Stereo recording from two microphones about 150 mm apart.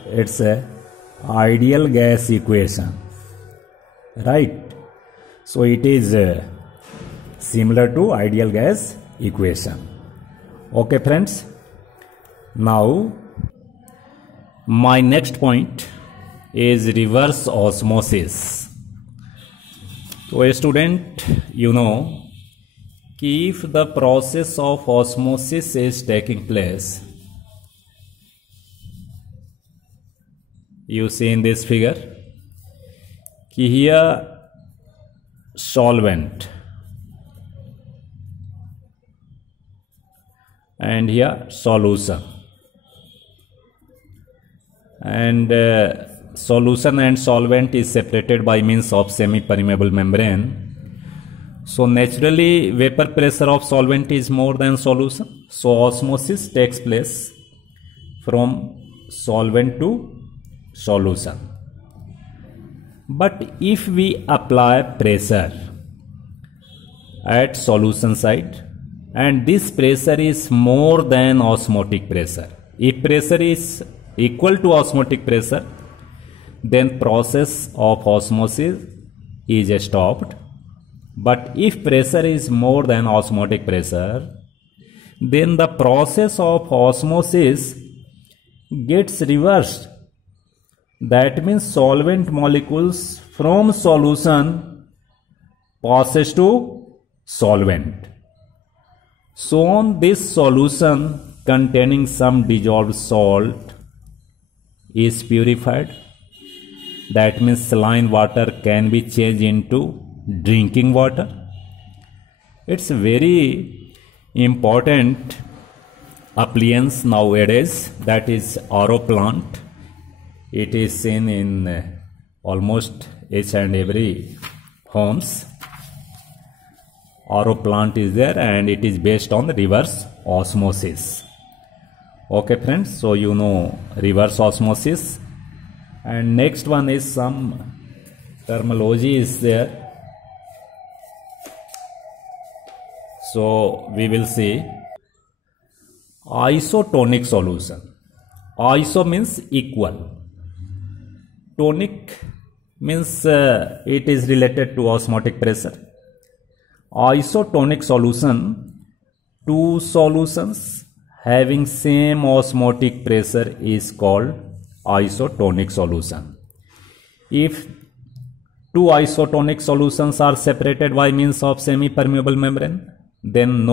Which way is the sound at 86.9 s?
30° left (ahead or behind).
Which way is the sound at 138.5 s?
35° left (ahead or behind).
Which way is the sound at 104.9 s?
35° left (ahead or behind).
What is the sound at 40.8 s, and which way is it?
A man's voice, 40° left (ahead or behind).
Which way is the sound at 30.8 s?
40° left (ahead or behind).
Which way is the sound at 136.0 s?
20° left (ahead or behind).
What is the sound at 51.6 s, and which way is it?
A man's voice, 45° left (ahead or behind).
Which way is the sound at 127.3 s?
30° left (ahead or behind).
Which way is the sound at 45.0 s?
40° left (ahead or behind).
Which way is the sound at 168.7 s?
25° left (ahead or behind).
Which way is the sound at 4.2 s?
25° left (ahead or behind).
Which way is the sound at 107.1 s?
35° left (ahead or behind).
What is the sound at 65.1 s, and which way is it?
Speech, 40° left (ahead or behind).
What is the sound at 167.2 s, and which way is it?
Speech, 25° left (ahead or behind).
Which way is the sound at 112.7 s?
35° left (ahead or behind).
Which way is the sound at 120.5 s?
25° left (ahead or behind).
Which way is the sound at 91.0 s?
30° left (ahead or behind).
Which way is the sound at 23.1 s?
40° left (ahead or behind).